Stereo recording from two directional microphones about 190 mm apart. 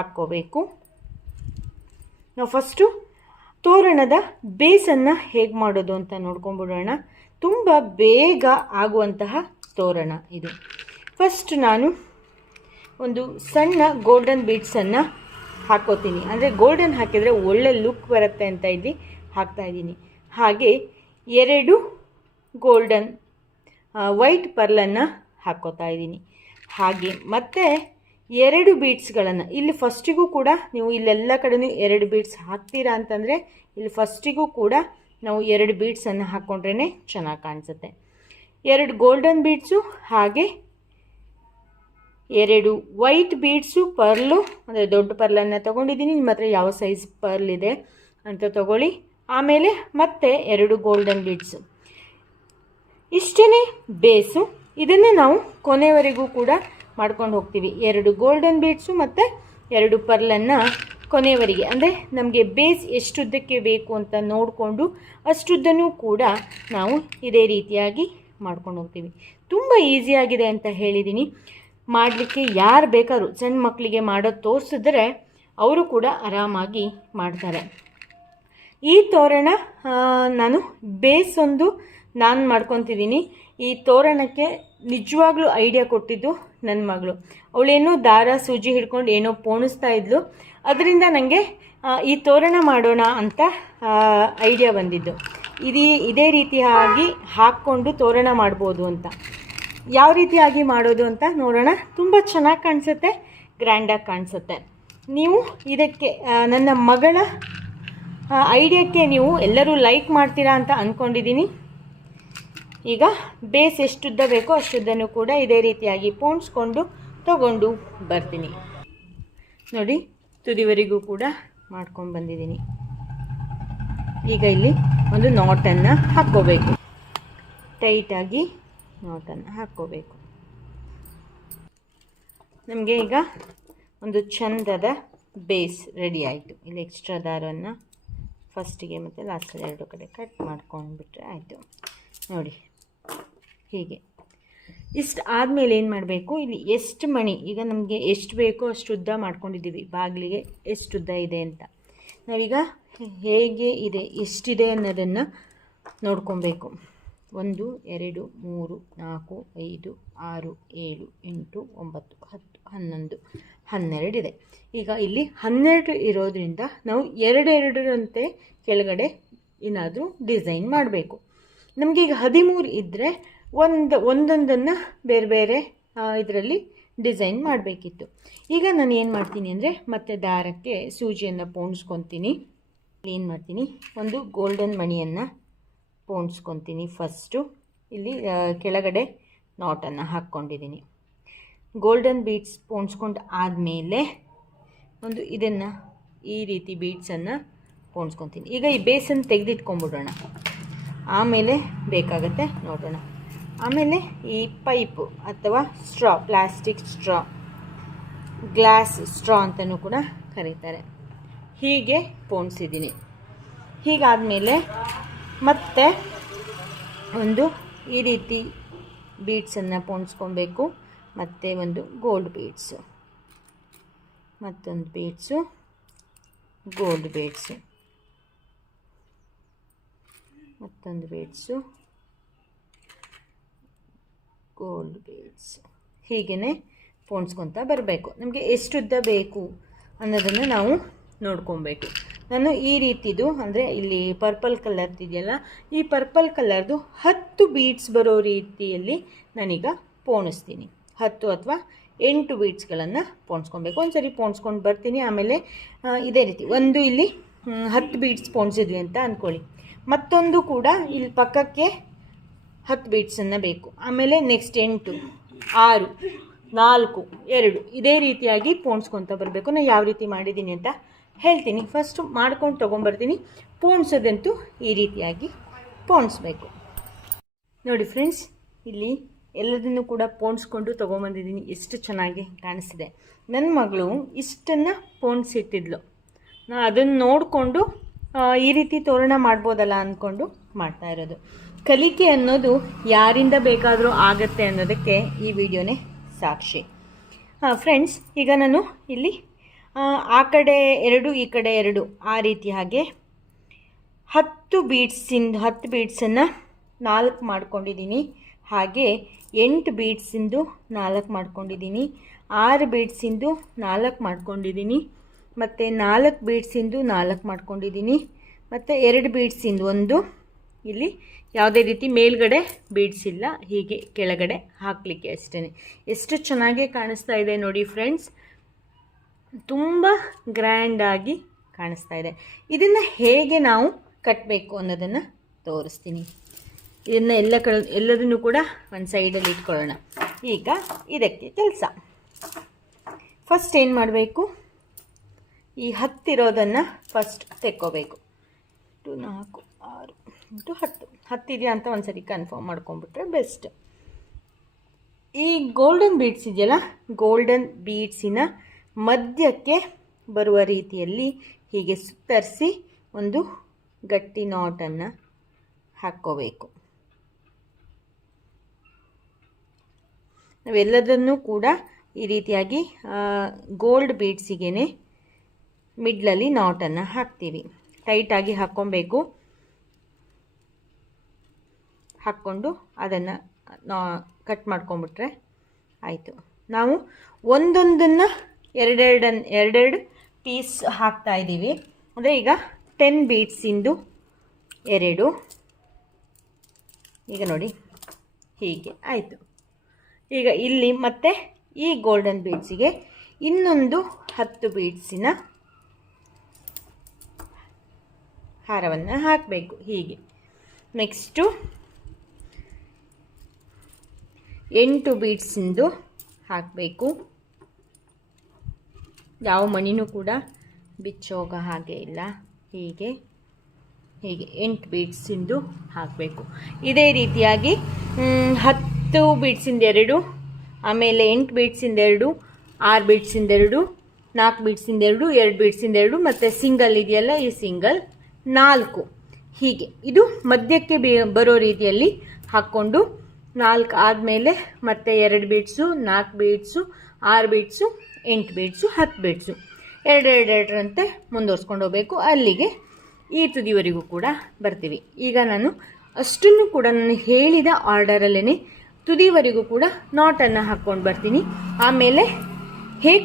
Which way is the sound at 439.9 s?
15° right (ahead or behind).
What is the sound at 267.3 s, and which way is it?
A woman's voice, 20° right (ahead or behind).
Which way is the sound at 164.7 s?
20° right (ahead or behind).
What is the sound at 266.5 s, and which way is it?
A man's voice, 5° right (ahead or behind).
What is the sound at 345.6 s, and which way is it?
A woman's voice, 15° right (ahead or behind).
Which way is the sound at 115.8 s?
10° right (ahead or behind).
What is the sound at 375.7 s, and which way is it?
A woman's voice, 10° right (ahead or behind).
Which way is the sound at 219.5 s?
15° right (ahead or behind).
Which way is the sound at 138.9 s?
10° right (ahead or behind).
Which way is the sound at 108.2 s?
15° right (ahead or behind).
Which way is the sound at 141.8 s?
20° right (ahead or behind).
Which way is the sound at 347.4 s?
20° right (ahead or behind).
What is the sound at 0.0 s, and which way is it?
A woman's voice, 10° right (ahead or behind).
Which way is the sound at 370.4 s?
10° right (ahead or behind).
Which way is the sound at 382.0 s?
10° right (ahead or behind).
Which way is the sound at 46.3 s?
10° right (ahead or behind).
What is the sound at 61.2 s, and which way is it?
A woman's voice, 10° right (ahead or behind).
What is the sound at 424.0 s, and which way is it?
A woman's voice, 15° right (ahead or behind).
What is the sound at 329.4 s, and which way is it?
A woman's voice, 10° right (ahead or behind).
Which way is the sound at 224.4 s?
15° right (ahead or behind).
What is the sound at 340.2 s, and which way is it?
A woman's voice, 10° right (ahead or behind).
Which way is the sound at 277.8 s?
15° right (ahead or behind).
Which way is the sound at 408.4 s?
15° right (ahead or behind).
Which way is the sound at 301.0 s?
5° right (ahead or behind).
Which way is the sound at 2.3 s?
10° right (ahead or behind).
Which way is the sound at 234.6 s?
15° right (ahead or behind).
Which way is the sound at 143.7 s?
15° right (ahead or behind).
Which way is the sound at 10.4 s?
Centre (ahead or behind).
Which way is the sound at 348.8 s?
Centre (ahead or behind).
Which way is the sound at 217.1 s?
15° right (ahead or behind).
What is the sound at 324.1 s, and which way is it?
A woman's voice, centre (ahead or behind).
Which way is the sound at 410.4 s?
10° right (ahead or behind).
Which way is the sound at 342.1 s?
15° right (ahead or behind).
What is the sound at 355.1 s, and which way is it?
A woman's voice, 15° right (ahead or behind).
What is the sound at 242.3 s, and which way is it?
A woman's voice, 15° right (ahead or behind).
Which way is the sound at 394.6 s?
15° right (ahead or behind).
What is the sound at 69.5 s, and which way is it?
A woman's voice, 5° right (ahead or behind).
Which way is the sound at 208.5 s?
15° right (ahead or behind).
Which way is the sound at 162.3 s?
20° right (ahead or behind).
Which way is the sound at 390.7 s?
15° left (ahead or behind).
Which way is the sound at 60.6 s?
Centre (ahead or behind).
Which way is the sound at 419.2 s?
20° right (ahead or behind).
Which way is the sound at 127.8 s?
15° right (ahead or behind).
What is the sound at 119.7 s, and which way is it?
A woman's voice, 10° right (ahead or behind).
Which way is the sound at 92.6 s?
5° right (ahead or behind).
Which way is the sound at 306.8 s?
15° right (ahead or behind).